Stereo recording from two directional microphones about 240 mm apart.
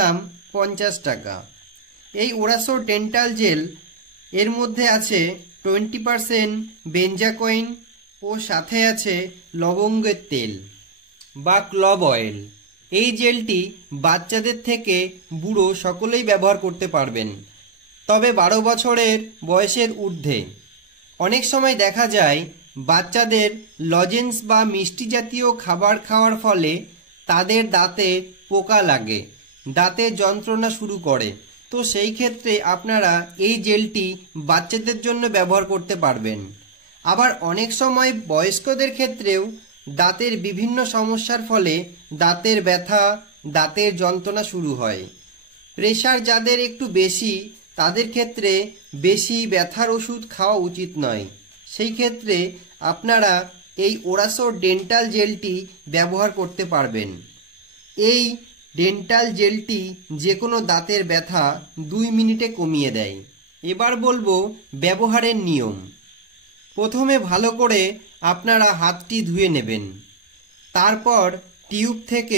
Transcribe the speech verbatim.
দাম পঞ্চাশ টাকা। এই ওরাসো ডেন্টাল জেল এর মধ্যে আছে টোয়েন্টি পারসেন্ট বেঞ্জাকোইন ও সাথে আছে লবঙ্গের তেল বা ক্লভ অয়েল। এই জেলটি বাচ্চাদের থেকে বুড়ো সকলেই ব্যবহার করতে পারবেন, তবে বারো বছরের বয়সের ঊর্ধ্বে। অনেক সময় দেখা যায় বাচ্চাদের লজেন্স বা মিষ্টি জাতীয় খাবার খাওয়ার ফলে তাদের দাঁতে পোকা লাগে, দাঁতে যন্ত্রণা শুরু করে। তো সেই ক্ষেত্রে আপনারা এই জেলটি বাচ্চাদের জন্য ব্যবহার করতে পারবেন। আবার অনেক সময় বয়স্কদের ক্ষেত্রেও দাঁতের বিভিন্ন সমস্যার ফলে দাঁতের ব্যথা, দাঁতের যন্ত্রণা শুরু হয়। প্রেশার যাদের একটু বেশি তাদের ক্ষেত্রে বেশি ব্যথার ওষুধ খাওয়া উচিত নয়। সেই ক্ষেত্রে আপনারা এই ওরাসো ডেন্টাল জেলটি ব্যবহার করতে পারবেন। এই ডেন্টাল জেলটি যে কোনো দাঁতের ব্যথা দুই মিনিটে কমিয়ে দেয়। এবার বলবো ব্যবহারের নিয়ম। প্রথমে ভালো করে আপনারা হাতটি ধুয়ে নেবেন, তারপর টিউব থেকে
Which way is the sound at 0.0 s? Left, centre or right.
Right.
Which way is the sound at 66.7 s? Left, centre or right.
Right.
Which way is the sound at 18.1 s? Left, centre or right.
Right.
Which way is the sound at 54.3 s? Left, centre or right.
Right.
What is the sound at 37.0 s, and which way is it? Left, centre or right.
Speech, right.